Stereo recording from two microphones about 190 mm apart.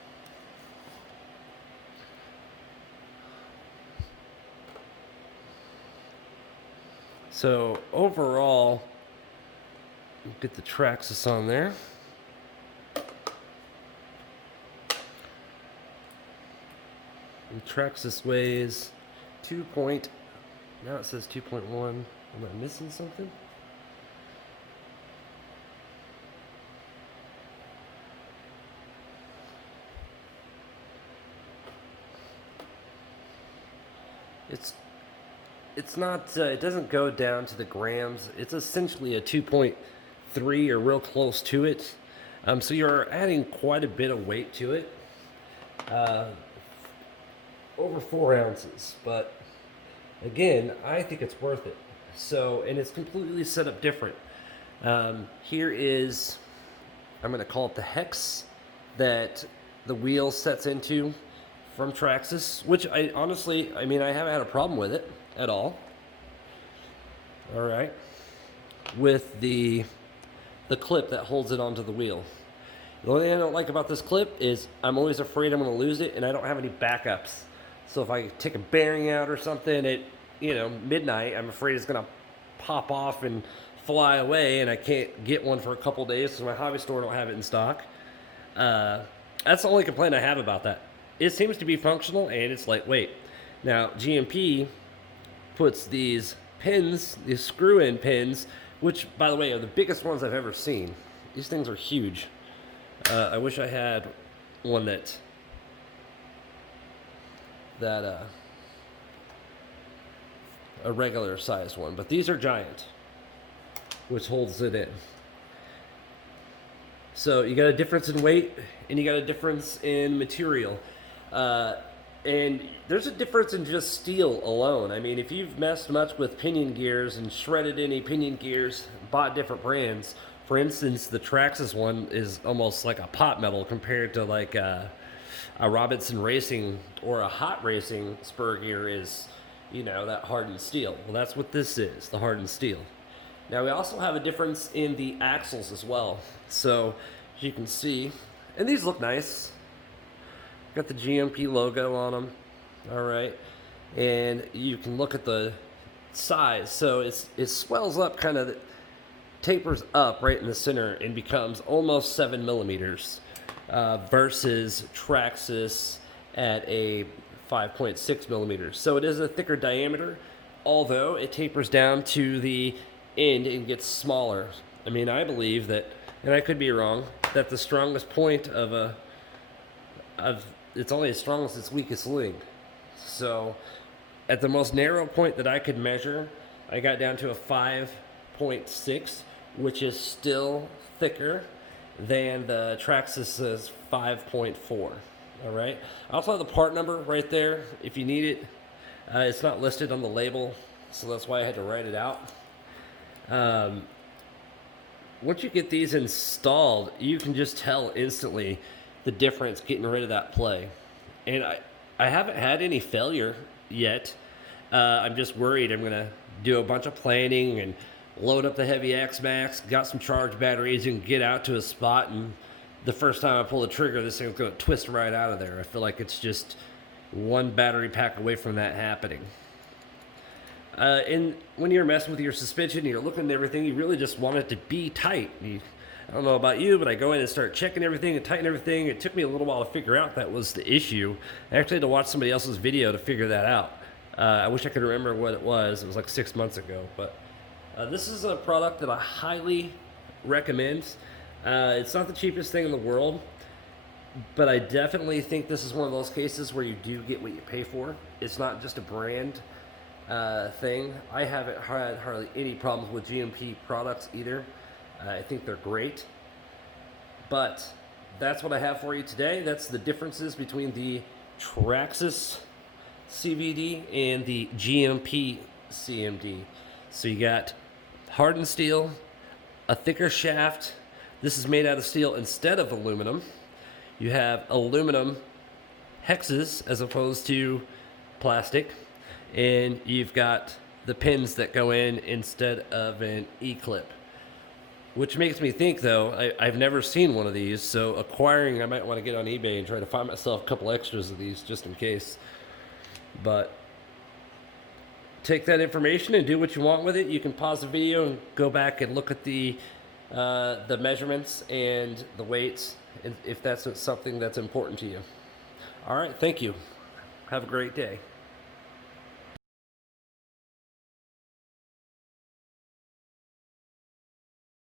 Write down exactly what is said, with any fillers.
So overall, get the Traxxas on there. The Traxxas weighs two point, now it says two point one. Am I missing something? It's It's not, uh, it doesn't go down to the grams. It's essentially a two point three or real close to it. Um, so you're adding quite a bit of weight to it. Uh, over four ounces. But again, I think it's worth it. So, and it's completely set up different. Um, here is, I'm going to call it the hex that the wheel sets into from Traxxas, which I honestly, I mean, I haven't had a problem with it at all. All right, with the the clip that holds it onto the wheel. The only thing I don't like about this clip is I'm always afraid I'm going to lose it, and I don't have any backups. So if I take a bearing out or something at, you know, midnight, I'm afraid it's going to pop off and fly away, and I can't get one for a couple days because my hobby store don't have it in stock. Uh, that's the only complaint I have about that. It seems to be functional and it's lightweight. Now G M P puts these pins, these screw-in pins, which, by the way, are the biggest ones I've ever seen. These things are huge. Uh, I wish I had one that that uh, a regular sized one, but these are giant, which holds it in. So you got a difference in weight, and you got a difference in material. Uh, and there's a difference in just steel alone. I mean, if you've messed much with pinion gears and shredded any pinion gears, bought different brands, for instance, the Traxxas one is almost like a pot metal compared to like a, a Robinson Racing or a Hot Racing spur gear is, you know, that hardened steel. Well, that's what this is, the hardened steel. Now we also have a difference in the axles as well. So as you can see, and these look nice. Got the G M P logo on them. All right, and you can look at the size. So it's it swells up, kind of tapers up right in the center and becomes almost seven millimeters uh, versus Traxxas at a five point six millimeters. So it is a thicker diameter, although it tapers down to the end and gets smaller. I mean, I believe that, and I could be wrong, that the strongest point of a I've, it's only as strong as its weakest link. So at the most narrow point that I could measure, I got down to a five point six, which is still thicker than the Traxxas's five point four. All right. I also have the part number right there if you need it. Uh, it's not listed on the label, so that's why I had to write it out. Um, once you get these installed, you can just tell instantly the difference getting rid of that play. And I, I haven't had any failure yet. Uh, I'm just worried I'm going to do a bunch of planning and load up the Heavy X-Max, got some charge batteries, and get out to a spot, and the first time I pull the trigger, this thing's going to twist right out of there. I feel like it's just one battery pack away from that happening. Uh, and when you're messing with your suspension, you're looking at everything, you really just want it to be tight. You, I don't know about you, but I go in and start checking everything and tighten everything. It took me a little while to figure out that was the issue. I actually had to watch somebody else's video to figure that out. Uh, I wish I could remember what it was. It was like six months ago. But uh, this is a product that I highly recommend. Uh, it's not the cheapest thing in the world, but I definitely think this is one of those cases where you do get what you pay for. It's not just a brand uh, thing. I haven't had hardly any problems with G M P products either. Uh, I think they're great. But that's what I have for you today. That's the differences between the Traxxas C V D and the G M P C M D. So you got hardened steel, a thicker shaft. This is made out of steel instead of aluminum. You have aluminum hexes as opposed to plastic. And you've got the pins that go in instead of an E-clip. Which makes me think, though, I, I've never seen one of these. So acquiring, I might want to get on eBay and try to find myself a couple extras of these just in case. But take that information and do what you want with it. You can pause the video and go back and look at the uh, the measurements and the weights, if that's something that's important to you. All right, thank you. Have a great day.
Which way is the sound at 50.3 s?
55° left (ahead or behind).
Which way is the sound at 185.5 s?
45° left (ahead or behind).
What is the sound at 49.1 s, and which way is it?
A man's voice, 60° left (ahead or behind).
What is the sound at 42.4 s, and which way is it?
Speech, 55° left (ahead or behind).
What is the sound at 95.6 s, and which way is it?
Speech, 65° left (ahead or behind).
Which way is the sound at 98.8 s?
55° left (ahead or behind).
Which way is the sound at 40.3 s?
70° left (ahead or behind).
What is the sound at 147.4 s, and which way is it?
Speech, 35° left (ahead or behind).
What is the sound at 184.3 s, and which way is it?
Speech, 50° left (ahead or behind).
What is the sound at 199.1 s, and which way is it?
A man's voice, 65° left (ahead or behind).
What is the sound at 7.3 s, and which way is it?
Speech, 65° left (ahead or behind).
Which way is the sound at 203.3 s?
75° left (ahead or behind).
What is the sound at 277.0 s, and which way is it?
Speech, 50° left (ahead or behind).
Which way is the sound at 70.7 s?
25° left (ahead or behind).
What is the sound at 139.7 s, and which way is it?
Speech, 25° left (ahead or behind).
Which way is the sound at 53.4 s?
75° left (ahead or behind).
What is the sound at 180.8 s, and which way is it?
Speech, 50° left (ahead or behind).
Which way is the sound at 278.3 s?
55° left (ahead or behind).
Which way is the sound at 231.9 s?
65° left (ahead or behind).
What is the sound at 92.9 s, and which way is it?
Speech, 55° left (ahead or behind).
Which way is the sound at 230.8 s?
60° left (ahead or behind).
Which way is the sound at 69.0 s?
65° left (ahead or behind).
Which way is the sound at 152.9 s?
25° left (ahead or behind).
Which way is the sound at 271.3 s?
30° left (ahead or behind).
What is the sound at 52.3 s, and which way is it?
A man's voice, 60° left (ahead or behind).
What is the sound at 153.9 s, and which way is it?
Speech, 20° left (ahead or behind).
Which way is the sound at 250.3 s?
60° left (ahead or behind).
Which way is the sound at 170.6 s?
50° left (ahead or behind).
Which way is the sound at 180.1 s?
65° left (ahead or behind).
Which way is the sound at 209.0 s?
35° left (ahead or behind).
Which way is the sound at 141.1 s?
55° left (ahead or behind).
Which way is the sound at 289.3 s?
55° left (ahead or behind).